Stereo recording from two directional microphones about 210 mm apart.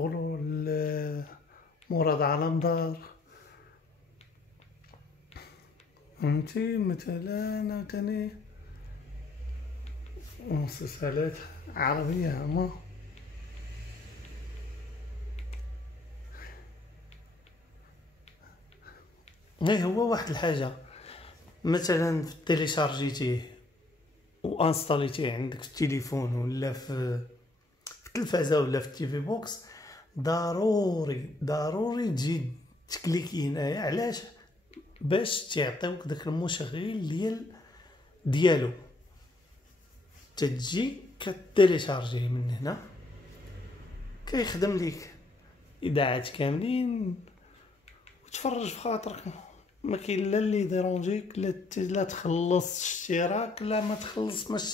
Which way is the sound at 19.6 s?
20° left (ahead or behind).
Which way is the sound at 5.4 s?
50° left (ahead or behind).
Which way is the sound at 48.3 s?
30° left (ahead or behind).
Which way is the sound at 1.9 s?
45° left (ahead or behind).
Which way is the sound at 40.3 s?
20° left (ahead or behind).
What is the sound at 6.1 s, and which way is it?
Speech, 50° left (ahead or behind).